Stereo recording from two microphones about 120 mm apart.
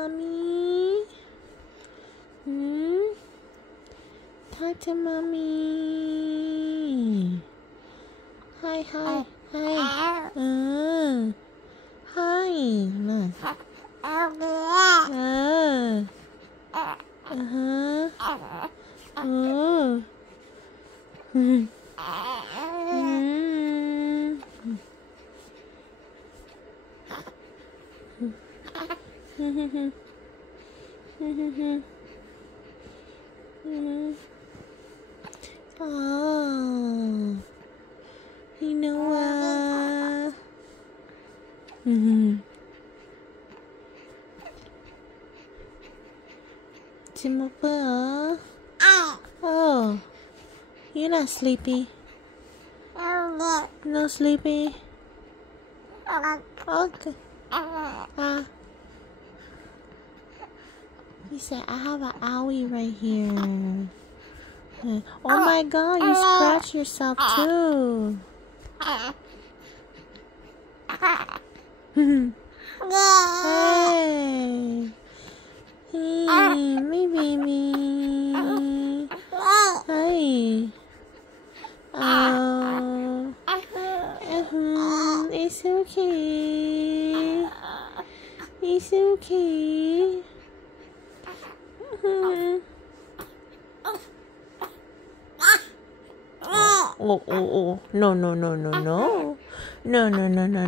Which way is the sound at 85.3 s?
55° left (ahead or behind).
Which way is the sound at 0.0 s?
50° left (ahead or behind).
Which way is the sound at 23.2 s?
70° left (ahead or behind).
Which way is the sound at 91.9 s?
50° left (ahead or behind).